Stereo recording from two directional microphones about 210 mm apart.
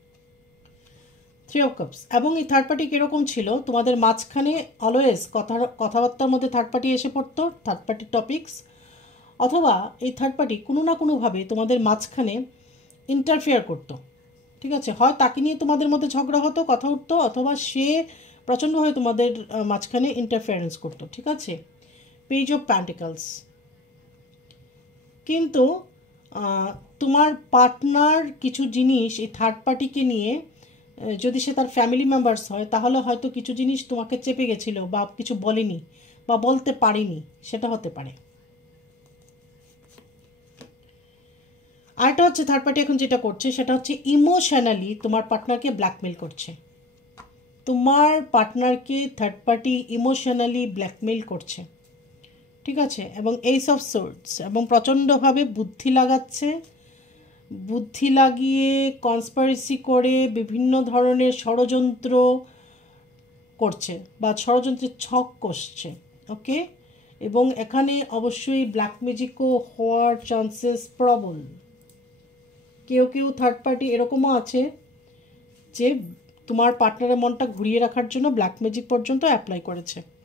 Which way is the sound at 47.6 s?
30° left (ahead or behind).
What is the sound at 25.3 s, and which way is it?
Speech, 40° left (ahead or behind).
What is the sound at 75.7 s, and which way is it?
Speech, 35° left (ahead or behind).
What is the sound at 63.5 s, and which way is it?
Speech, 35° left (ahead or behind).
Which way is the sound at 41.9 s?
35° left (ahead or behind).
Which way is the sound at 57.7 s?
35° left (ahead or behind).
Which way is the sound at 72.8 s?
40° left (ahead or behind).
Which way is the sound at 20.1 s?
35° left (ahead or behind).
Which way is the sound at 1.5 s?
40° left (ahead or behind).